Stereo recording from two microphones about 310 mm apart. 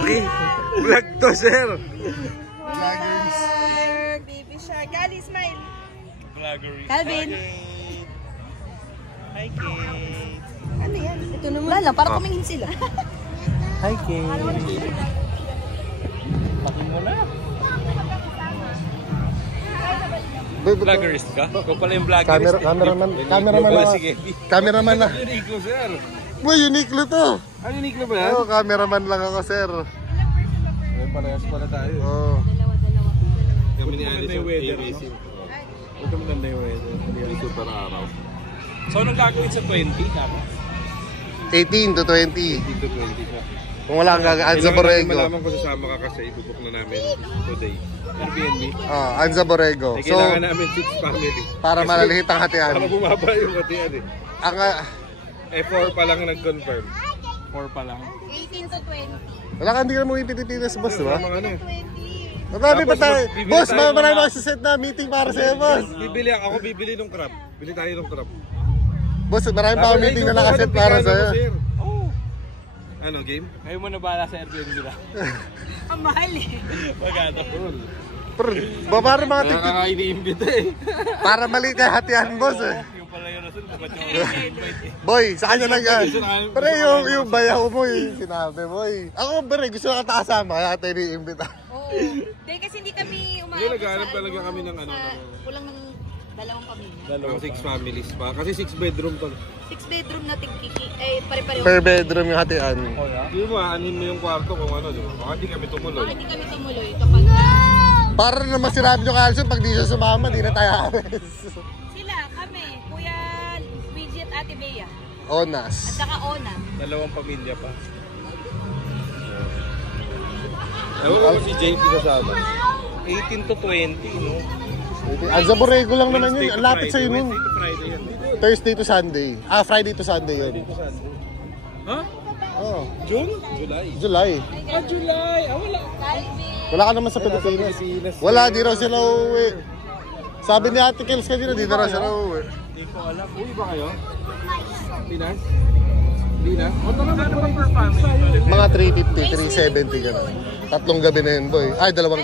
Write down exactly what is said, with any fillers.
Okay, vlog to, sir. Vloggers. Baby Shark. Gali, smile. Vloggery. Calvin. Hi, Kate. Ano yan? Ito naman. Wala lang, para oh. Tumingin sila. Hi, Kate. Laki mo na. Vloggerist ka? Ikaw pala yung vloggerist. Camera, cameraman. Cameraman na. Cameraman na. Uniqlo, sir. Boy, Uniqlo to. Ah, Uniqlo ba yan? Oo, cameraman lang ako, sir. Ay, parehas pala tayo. Oo. Dalawa-dalawa. Kami ni Alice yung A-Racing. Huwag kami ganda yung weather. Hindi super araw. So, anong gagawin sa twenty? eighteen to twenty. eighteen to twenty siya. Kung wala kang gagaan sa Borrego. Malaman ko sasama ka kasi ibubuk na namin today. Airbnb. Ah, Anza Borrego. So, kailangan namin six family. Para malalihit ang hatian. Para bumaba yung hatian eh. Ang uh, eh, four pa lang nag-confirm. four pa lang. eighteen to twenty. Wala ka, hindi ka naman yung Pilipinas, boss, diba? Marami pa tayo. Boss, marami ako sa set na meeting para sa'yo, boss. Bibili ako, bibili ng crab. Bili tayo ng crab. Boss, marami pa ako meeting na nakaset para sa'yo. Ano, game? Ayaw mo na bala sa Airbnb na. Ang mahal eh. Maganda. Ba, para mga tignan. Nakaka-ini-imbita eh. Para mali kay hatian, boss eh. Yung pala yung rason, ba't yung boy, sa kanya lang yan. Pero yung, yung bayaw mo eh, sinabi mo eh. Ako ba rin, gusto na katakasama, kaya tayo ni-imbita. Oo. Dahil kasi hindi kami umaabot sa naghanap talaga kami ng ano. Kulang ng dalawang pamilya. Dalawang six families pa. Kasi six bedroom to. Six bedroom na tigkiki. Eh, pare-pareho. Per bedroom yung hatian. Oh, yeah? Hindi mo, aanin mo yung kwarto kung ano, di ba? Baka hindi kami tumuloy. Baka hindi kami tumuloy. Kapag na... Para naman sirabi nyo Carlson, pag di siya sumama, di na tayo ames. Sila, kami. Kuya Luigi at Ate Bea. Onas. At saka Ona. Dalawang pamilya pa. Ewan ko si J P kasama. eighteen to twenty, no? Anza Borrego lang naman yun. Lapit sa'yo nun. Thursday to Sunday. Ah, Friday to Sunday yun. Ha? Oh. June? July. July. Ah, July. Ah, wala. Wala ka naman sa Pilipinas. Wala, di raw sila uwi. Sabi ni Ate Kels kanina, di na raw sila uwi. Hindi ko alam. Uwi ba kayo? Pinas? Hindi na? Mga three fifty, three seventy ka na. Tatlong gabi na yun, boy. Ay, dalawang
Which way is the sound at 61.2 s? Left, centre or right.
Left.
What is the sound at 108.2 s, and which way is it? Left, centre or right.
A man's voice, centre.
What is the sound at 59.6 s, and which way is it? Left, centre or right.
A man's voice, centre.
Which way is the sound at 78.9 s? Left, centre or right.
Centre.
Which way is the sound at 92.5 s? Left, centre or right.
Left.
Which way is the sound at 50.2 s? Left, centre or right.
Left.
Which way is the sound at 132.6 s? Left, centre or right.
Centre.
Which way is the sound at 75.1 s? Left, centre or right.
Centre.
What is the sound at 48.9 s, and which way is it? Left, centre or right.
A man's voice, centre.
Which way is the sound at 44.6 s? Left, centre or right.
Left.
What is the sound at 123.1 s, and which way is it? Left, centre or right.
Speech, left.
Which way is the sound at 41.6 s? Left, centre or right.
Centre.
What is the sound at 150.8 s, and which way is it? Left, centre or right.
Speech, centre.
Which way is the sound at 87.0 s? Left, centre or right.
Centre.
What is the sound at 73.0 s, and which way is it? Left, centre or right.
Speech, left.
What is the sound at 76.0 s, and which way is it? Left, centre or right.
A man's voice, left.